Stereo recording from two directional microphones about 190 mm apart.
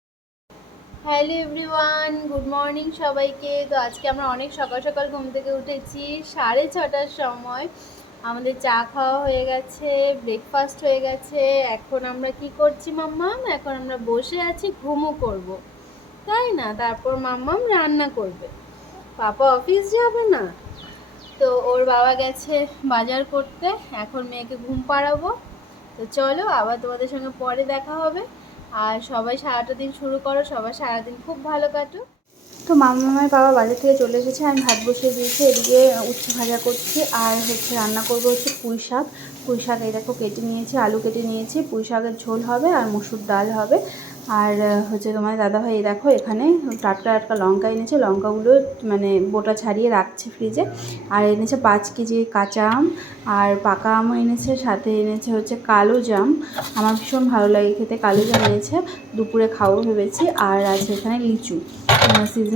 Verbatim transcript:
Hello everyone, good morning সবাইকে। তো আজকে আমরা অনেক সকাল সকাল ঘুম থেকে উঠেছি, সাড়ে ছটার সময়। আমাদের চা খাওয়া হয়ে গেছে, ব্রেকফাস্ট হয়ে গেছে। এখন আমরা কি করছি মাম্মাম? এখন আমরা বসে আছি, ঘুমও করব, তাই না? তারপর মাম্মাম রান্না করবে, পাপা অফিস যাবে না। তো ওর বাবা গেছে বাজার করতে, এখন মেয়েকে ঘুম পাড়াবো। তো চলো, আবার তোমাদের সঙ্গে পরে দেখা হবে। আর সবাই সারাটা দিন শুরু করো, সবাই সারাদিন খুব ভালো কাটো। তো মামার বাবা বাজার থেকে চলে এসেছে, আমি ভাত বসিয়ে দিয়েছি, এদিকে উচ্ছে ভাজা করছি আর হচ্ছে রান্না করবো হচ্ছে পুঁই শাক। পুঁই শাক এই দেখো কেটে নিয়েছি, আলু কেটে নিয়েছি, পুঁই শাকের ঝোল হবে আর মসুর ডাল হবে। আর হচ্ছে তোমার দাদাভাই এই দেখো এখানে টাটকা টাটকা লঙ্কা এনেছে, লঙ্কাগুলো মানে বোটা ছাড়িয়ে রাখছে ফ্রিজে। আর এনেছে পাঁচ কেজি কাঁচা আম, আর পাকা আমও এনেছে, সাথে এনেছে হচ্ছে কালো জাম। আমার ভীষণ ভালো লাগে খেতে, কালো জাম এনেছে, দুপুরে খাবো ভেবেছি। আর আছে এখানে লিচু,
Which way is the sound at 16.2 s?
20° left (ahead or behind).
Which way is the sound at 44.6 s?
15° right (ahead or behind).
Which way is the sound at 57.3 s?
10° right (ahead or behind).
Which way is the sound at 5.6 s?
25° left (ahead or behind).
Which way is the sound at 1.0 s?
25° left (ahead or behind).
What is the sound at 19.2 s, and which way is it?
Child singing, 25° left (ahead or behind).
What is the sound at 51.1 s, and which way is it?
Speech, 15° right (ahead or behind).